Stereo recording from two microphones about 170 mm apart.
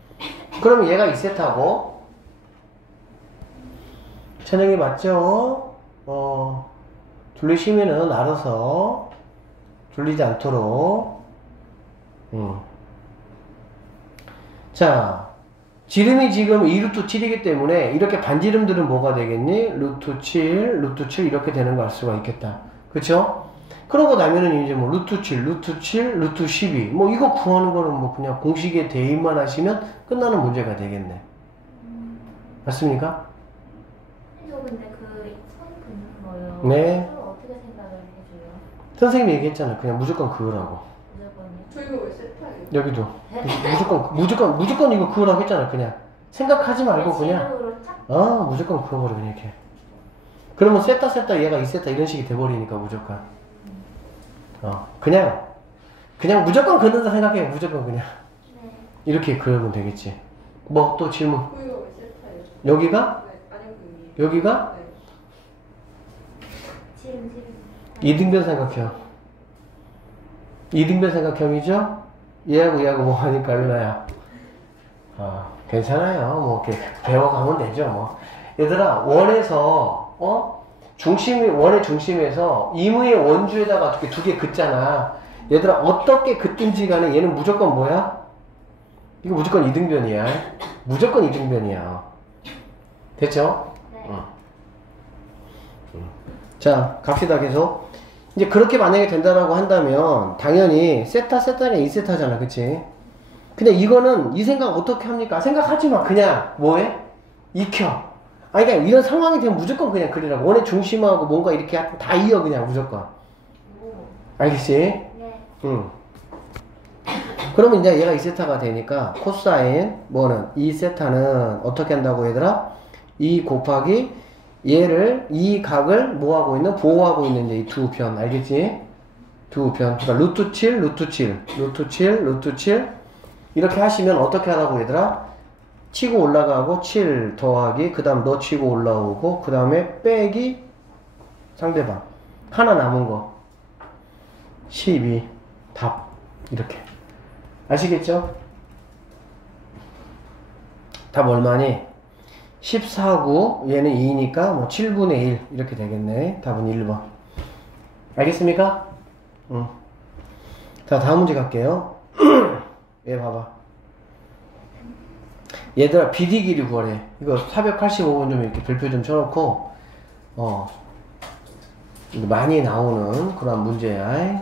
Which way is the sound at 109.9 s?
20° right (ahead or behind).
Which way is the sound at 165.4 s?
30° right (ahead or behind).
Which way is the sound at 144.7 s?
20° right (ahead or behind).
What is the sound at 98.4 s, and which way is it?
Speech, 30° right (ahead or behind).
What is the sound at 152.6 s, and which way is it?
Speech, 25° right (ahead or behind).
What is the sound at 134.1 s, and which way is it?
Speech, 15° right (ahead or behind).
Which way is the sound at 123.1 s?
25° right (ahead or behind).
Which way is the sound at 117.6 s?
30° right (ahead or behind).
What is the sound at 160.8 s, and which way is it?
Speech, 30° right (ahead or behind).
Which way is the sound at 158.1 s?
15° right (ahead or behind).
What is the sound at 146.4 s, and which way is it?
Speech, 20° right (ahead or behind).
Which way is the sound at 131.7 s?
20° right (ahead or behind).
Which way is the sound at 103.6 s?
20° right (ahead or behind).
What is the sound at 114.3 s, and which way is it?
Speech, 25° right (ahead or behind).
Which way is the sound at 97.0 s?
15° right (ahead or behind).